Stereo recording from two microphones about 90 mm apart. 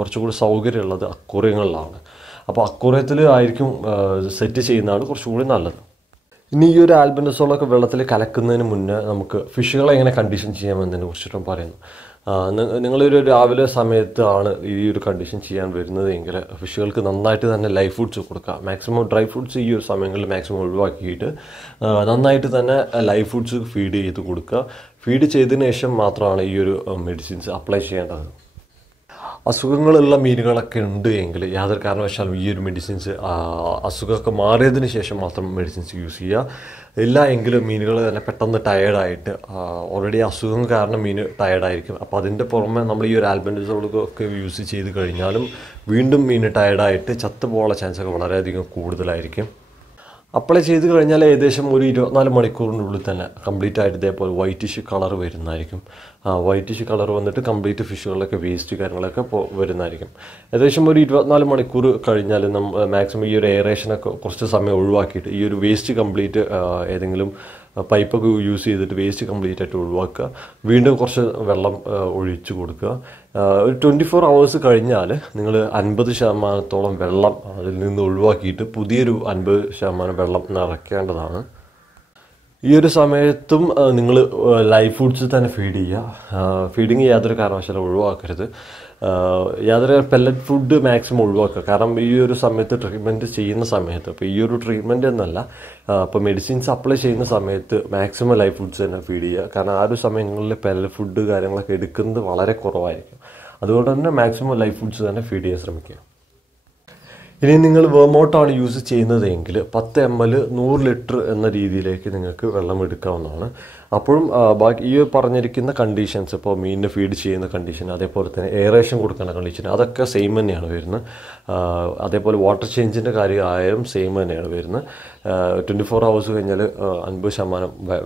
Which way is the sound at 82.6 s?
10° right (ahead or behind).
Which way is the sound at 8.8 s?
15° right (ahead or behind).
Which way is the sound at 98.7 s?
35° right (ahead or behind).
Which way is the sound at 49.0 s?
25° right (ahead or behind).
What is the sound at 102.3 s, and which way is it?
Speech, 40° right (ahead or behind).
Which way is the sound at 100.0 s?
20° right (ahead or behind).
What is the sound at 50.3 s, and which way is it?
Speech, 5° right (ahead or behind).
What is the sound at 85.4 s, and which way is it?
Speech, 25° right (ahead or behind).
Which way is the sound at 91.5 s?
25° right (ahead or behind).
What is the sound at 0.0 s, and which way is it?
A man's voice, 10° right (ahead or behind).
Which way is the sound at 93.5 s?
10° right (ahead or behind).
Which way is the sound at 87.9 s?
Centre (ahead or behind).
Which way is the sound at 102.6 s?
20° right (ahead or behind).